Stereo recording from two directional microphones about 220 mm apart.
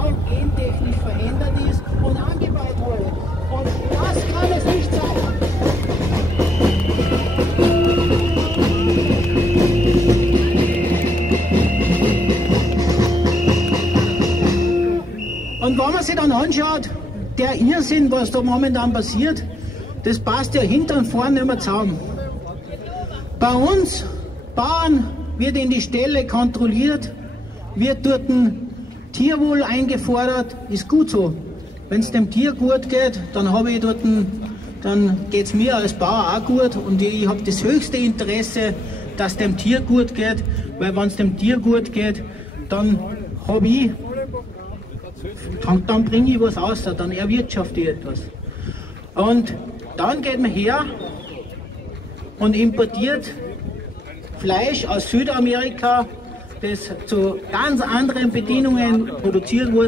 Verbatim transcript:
gentechnisch verändert ist und angebaut wurde. Und das kann es nicht sein. Und wenn man sich dann anschaut, der Irrsinn, was da momentan passiert, das passt ja hinten und vorne nicht mehr zusammen. Bei uns Bauern wird in die Ställe kontrolliert, wird dort ein Tierwohl eingefordert, ist gut so. Wenn es dem Tier gut geht, dann habe ich dort ein, dann geht es mir als Bauer auch gut und ich habe das höchste Interesse, dass dem Tier gut geht, weil wenn es dem Tier gut geht, dann habe ich, dann, dann bringe ich was aus, dann erwirtschafte ich etwas. Und dann geht man her und importiert Fleisch aus Südamerika, das zu ganz anderen Bedingungen produziert wurde.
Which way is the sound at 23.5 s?
20° left (ahead or behind).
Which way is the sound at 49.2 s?
10° right (ahead or behind).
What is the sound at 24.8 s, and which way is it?
A man's voice, 10° right (ahead or behind).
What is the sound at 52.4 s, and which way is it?
A man's voice, 10° right (ahead or behind).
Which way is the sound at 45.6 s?
10° right (ahead or behind).